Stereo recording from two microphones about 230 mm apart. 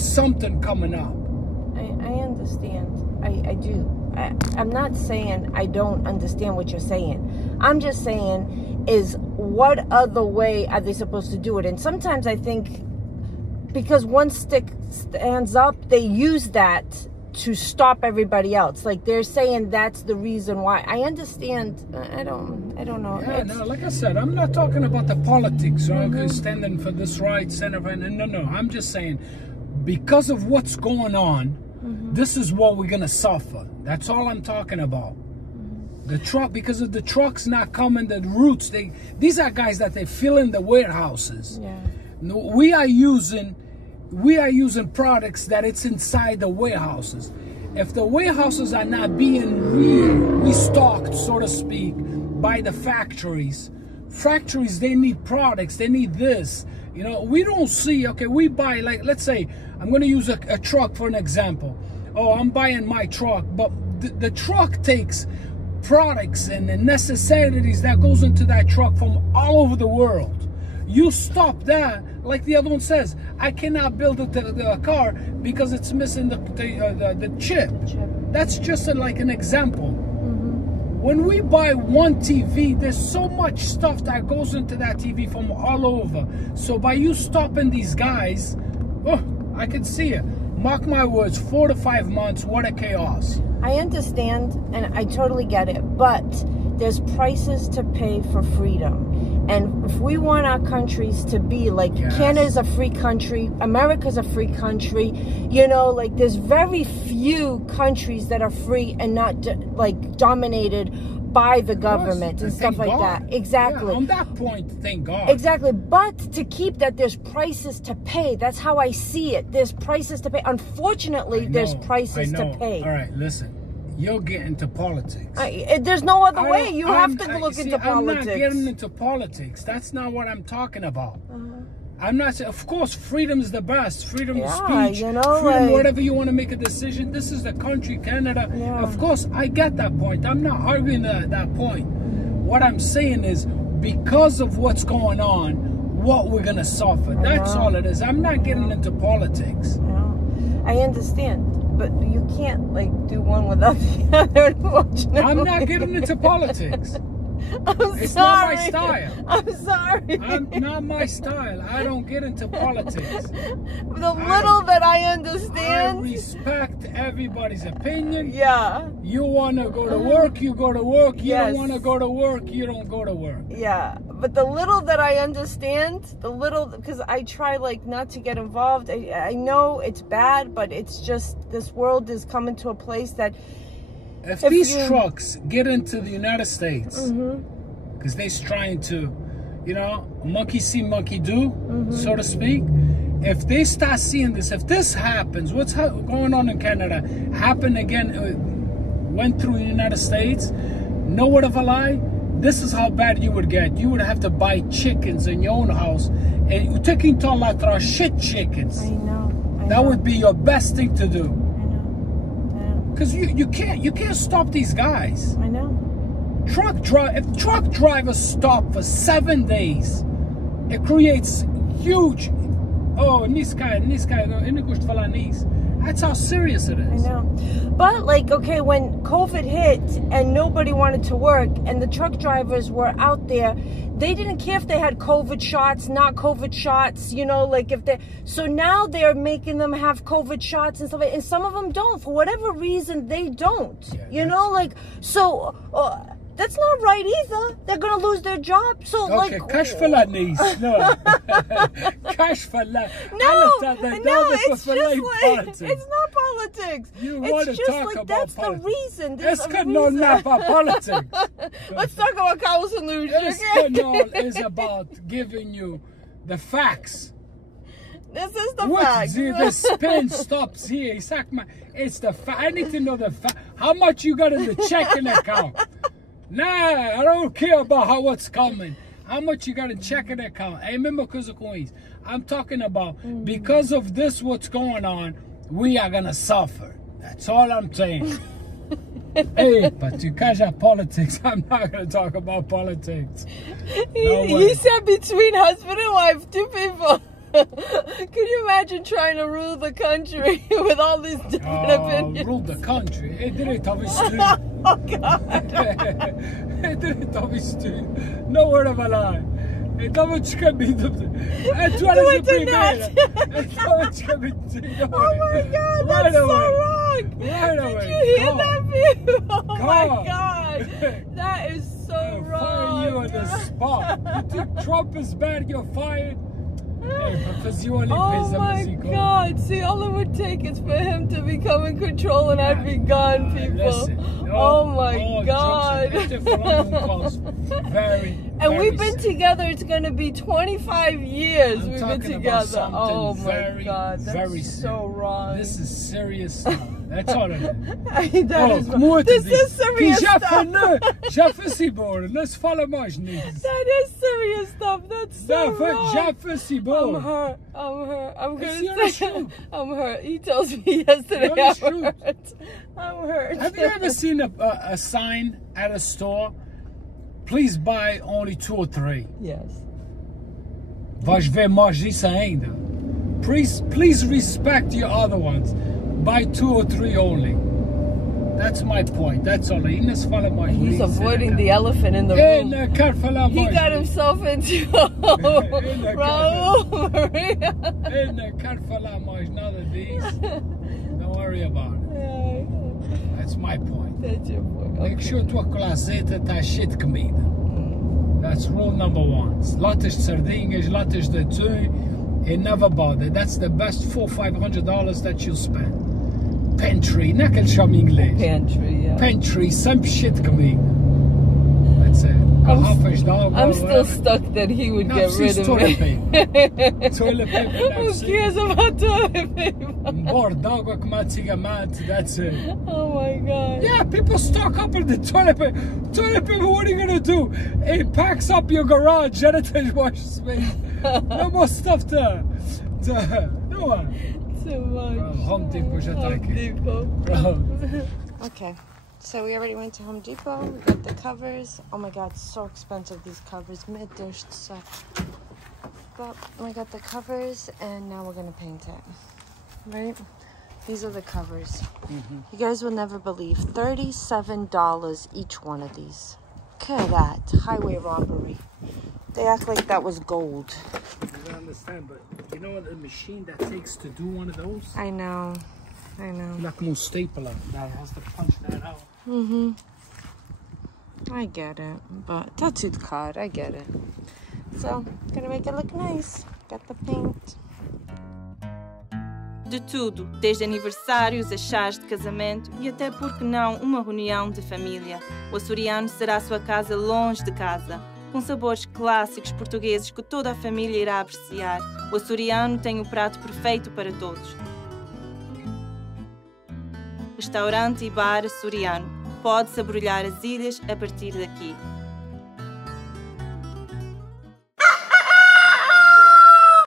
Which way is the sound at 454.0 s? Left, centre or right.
Centre.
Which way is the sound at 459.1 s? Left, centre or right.
Centre.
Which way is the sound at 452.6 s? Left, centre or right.
Centre.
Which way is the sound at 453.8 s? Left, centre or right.
Right.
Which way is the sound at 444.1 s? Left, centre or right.
Centre.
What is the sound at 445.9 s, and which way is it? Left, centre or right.
Speech, centre.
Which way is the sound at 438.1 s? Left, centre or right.
Right.